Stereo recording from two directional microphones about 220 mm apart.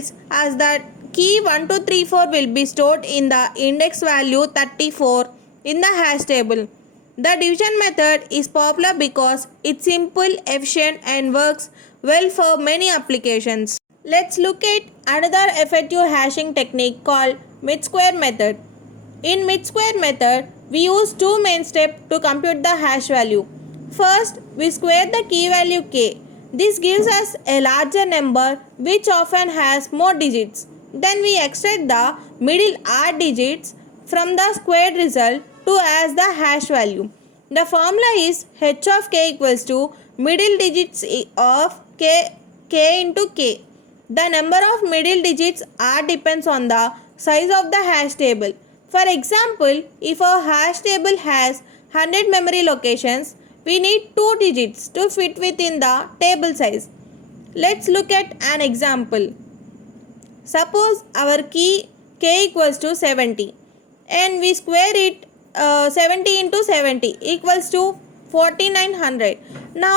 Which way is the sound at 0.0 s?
35° left (ahead or behind).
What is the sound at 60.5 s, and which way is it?
A woman's voice, 30° left (ahead or behind).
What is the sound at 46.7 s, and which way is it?
A woman's voice, 30° left (ahead or behind).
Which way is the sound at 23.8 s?
25° left (ahead or behind).